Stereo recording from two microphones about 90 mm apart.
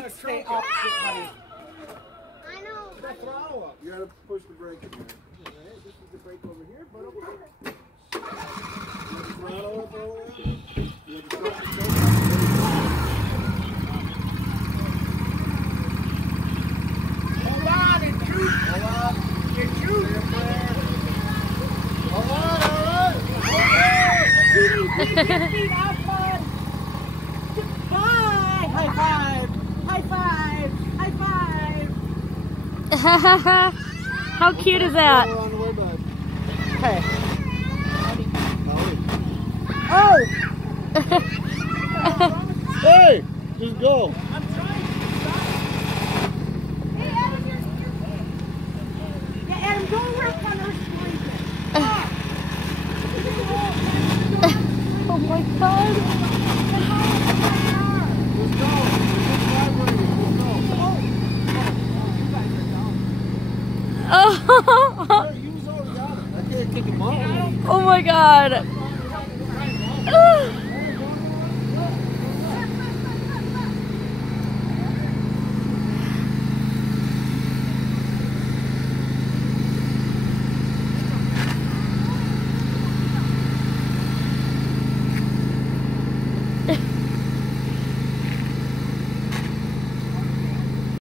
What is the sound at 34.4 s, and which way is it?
Speech, 15° left (ahead or behind).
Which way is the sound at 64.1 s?
Centre (ahead or behind).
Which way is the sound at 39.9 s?
25° right (ahead or behind).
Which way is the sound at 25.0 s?
10° left (ahead or behind).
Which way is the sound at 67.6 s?
5° right (ahead or behind).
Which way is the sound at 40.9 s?
15° left (ahead or behind).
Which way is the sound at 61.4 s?
5° left (ahead or behind).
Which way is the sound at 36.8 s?
5° right (ahead or behind).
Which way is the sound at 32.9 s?
40° left (ahead or behind).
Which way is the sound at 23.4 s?
15° left (ahead or behind).